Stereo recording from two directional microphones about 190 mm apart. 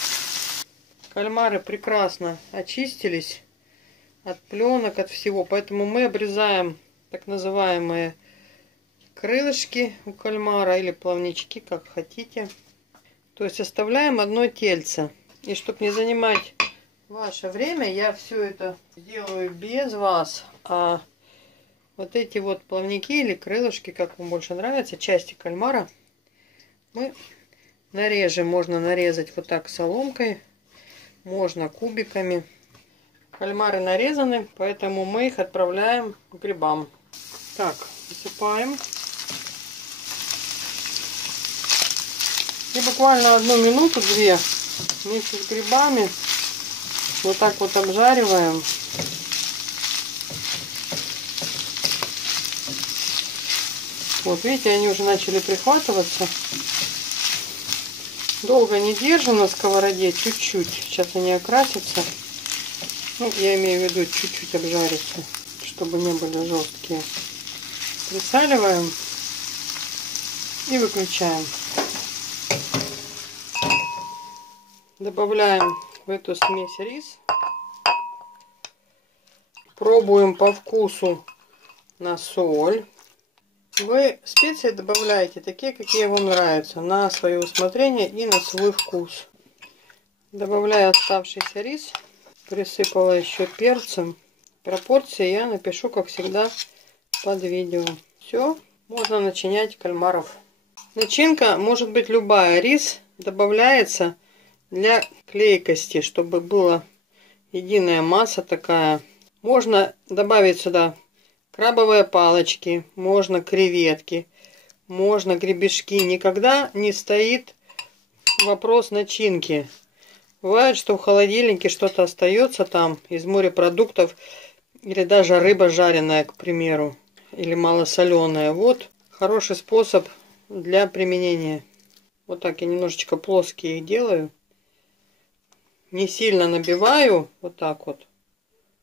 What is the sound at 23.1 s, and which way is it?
Speech, 50° left (ahead or behind).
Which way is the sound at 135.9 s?
40° left (ahead or behind).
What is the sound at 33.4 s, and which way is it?
Speech, 40° left (ahead or behind).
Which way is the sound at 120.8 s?
35° left (ahead or behind).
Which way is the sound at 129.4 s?
40° left (ahead or behind).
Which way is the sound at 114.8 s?
35° left (ahead or behind).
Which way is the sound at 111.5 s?
40° left (ahead or behind).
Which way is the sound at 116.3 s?
35° left (ahead or behind).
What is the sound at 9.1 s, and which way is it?
Speech, 50° left (ahead or behind).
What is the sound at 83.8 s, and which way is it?
Cutlery, 40° left (ahead or behind).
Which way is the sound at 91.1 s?
10° left (ahead or behind).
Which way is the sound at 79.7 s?
40° left (ahead or behind).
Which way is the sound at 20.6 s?
45° left (ahead or behind).